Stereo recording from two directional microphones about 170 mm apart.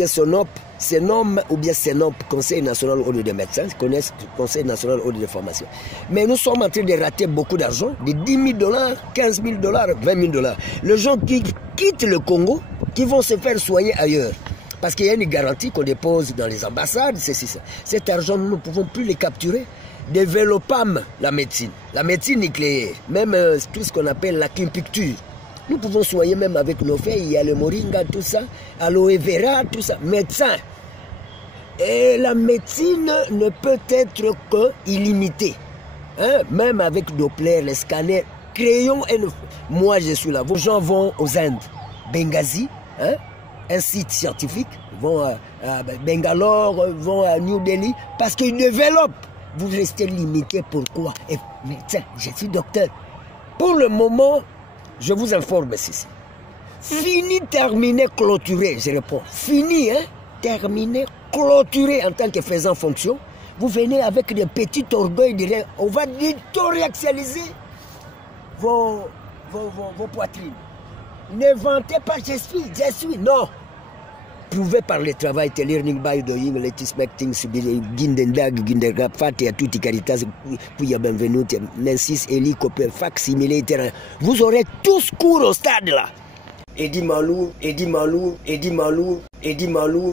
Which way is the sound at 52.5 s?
40° left (ahead or behind).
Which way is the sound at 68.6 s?
30° left (ahead or behind).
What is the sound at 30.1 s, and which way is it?
Speech, 40° left (ahead or behind).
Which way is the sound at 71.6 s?
35° left (ahead or behind).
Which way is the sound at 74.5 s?
40° left (ahead or behind).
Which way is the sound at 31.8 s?
30° left (ahead or behind).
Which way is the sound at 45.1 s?
45° left (ahead or behind).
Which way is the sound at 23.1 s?
40° left (ahead or behind).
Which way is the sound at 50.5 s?
40° left (ahead or behind).